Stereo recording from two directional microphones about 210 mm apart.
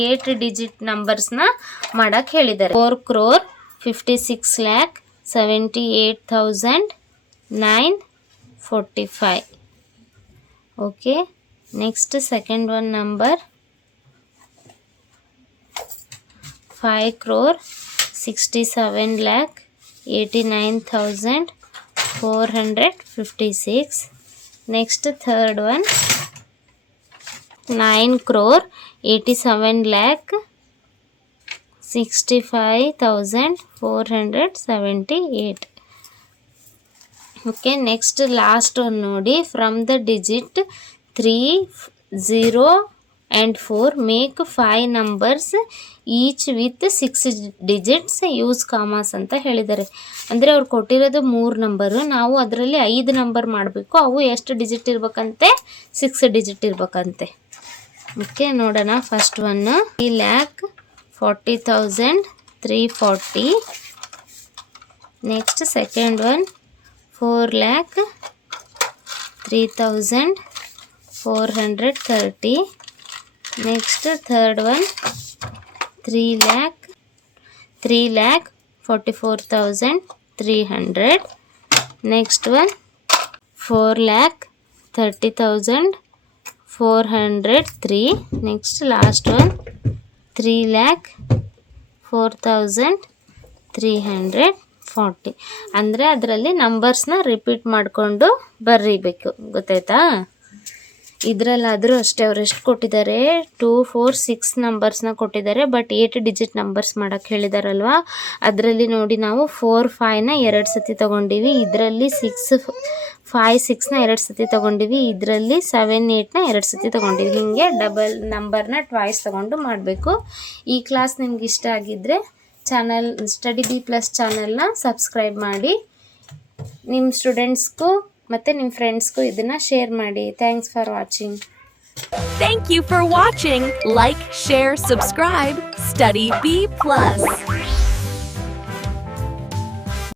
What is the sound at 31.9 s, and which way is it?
A woman's voice, 30° left (ahead or behind).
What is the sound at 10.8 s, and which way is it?
Speech, 30° left (ahead or behind).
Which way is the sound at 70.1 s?
35° left (ahead or behind).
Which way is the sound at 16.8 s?
30° left (ahead or behind).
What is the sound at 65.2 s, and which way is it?
Speech, 35° left (ahead or behind).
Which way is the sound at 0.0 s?
Centre (ahead or behind).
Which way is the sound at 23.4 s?
30° left (ahead or behind).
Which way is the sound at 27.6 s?
25° left (ahead or behind).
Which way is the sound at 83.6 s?
25° left (ahead or behind).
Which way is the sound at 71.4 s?
35° left (ahead or behind).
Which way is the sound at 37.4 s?
25° left (ahead or behind).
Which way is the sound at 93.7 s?
35° left (ahead or behind).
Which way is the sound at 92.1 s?
35° left (ahead or behind).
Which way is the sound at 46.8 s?
25° left (ahead or behind).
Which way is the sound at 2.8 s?
30° left (ahead or behind).